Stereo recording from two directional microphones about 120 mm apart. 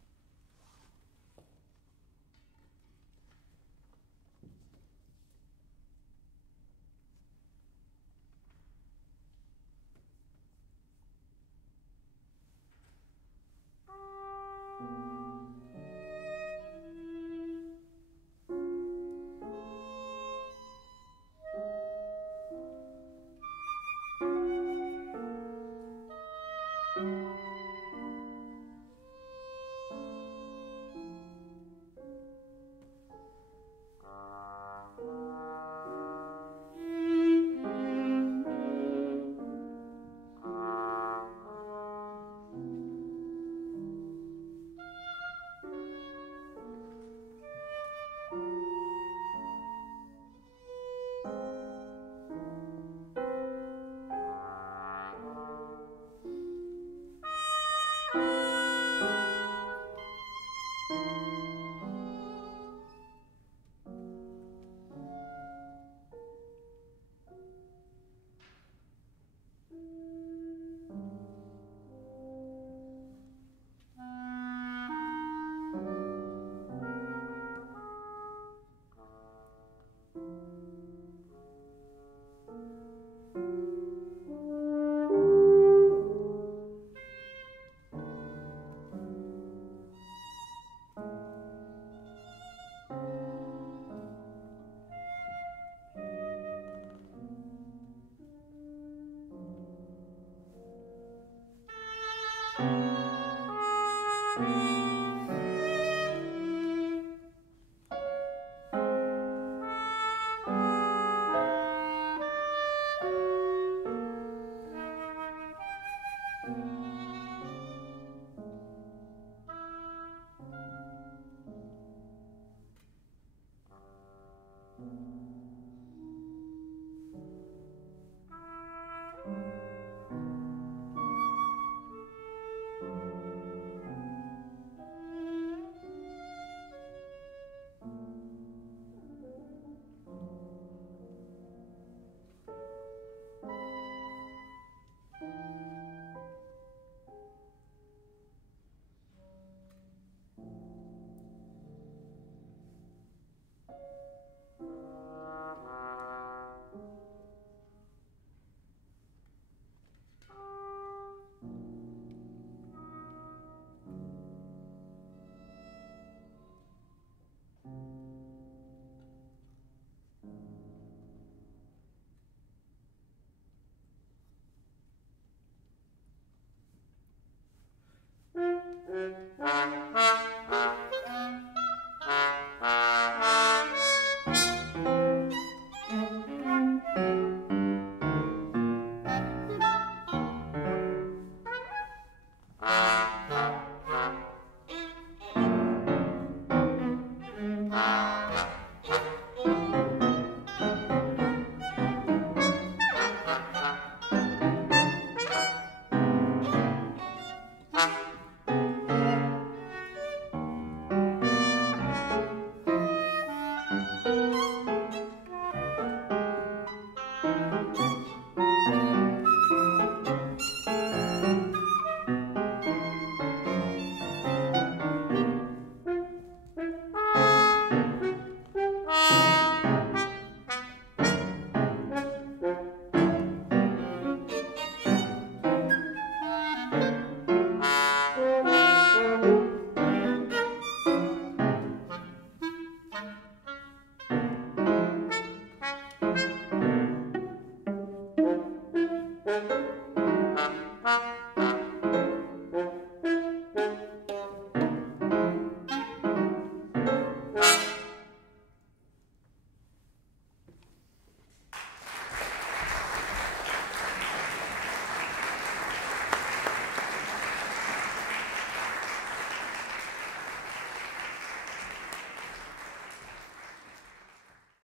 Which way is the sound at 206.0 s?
25° right (ahead or behind).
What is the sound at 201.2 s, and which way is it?
Violin, 10° right (ahead or behind).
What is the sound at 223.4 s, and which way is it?
Violin, 50° right (ahead or behind).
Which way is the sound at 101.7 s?
60° right (ahead or behind).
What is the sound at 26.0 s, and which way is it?
Music, 55° right (ahead or behind).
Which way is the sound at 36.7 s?
10° right (ahead or behind).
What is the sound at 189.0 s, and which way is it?
Music, 30° right (ahead or behind).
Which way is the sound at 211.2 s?
25° left (ahead or behind).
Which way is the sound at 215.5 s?
90° right.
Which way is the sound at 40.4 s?
35° left (ahead or behind).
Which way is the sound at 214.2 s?
55° right (ahead or behind).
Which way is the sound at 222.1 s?
25° right (ahead or behind).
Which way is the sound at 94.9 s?
90° right.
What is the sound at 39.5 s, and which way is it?
Music, 30° right (ahead or behind).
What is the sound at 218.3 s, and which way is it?
Music, 30° right (ahead or behind).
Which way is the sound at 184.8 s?
30° right (ahead or behind).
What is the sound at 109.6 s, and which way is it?
Music, 20° left (ahead or behind).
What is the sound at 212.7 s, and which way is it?
Music, 30° right (ahead or behind).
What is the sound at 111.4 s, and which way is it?
Music, 30° right (ahead or behind).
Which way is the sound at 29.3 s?
50° right (ahead or behind).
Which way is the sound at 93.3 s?
50° right (ahead or behind).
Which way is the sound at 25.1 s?
30° right (ahead or behind).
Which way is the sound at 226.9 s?
35° left (ahead or behind).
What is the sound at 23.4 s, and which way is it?
Music, 90° right.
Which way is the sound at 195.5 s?
20° right (ahead or behind).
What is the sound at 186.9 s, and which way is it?
Music, 30° right (ahead or behind).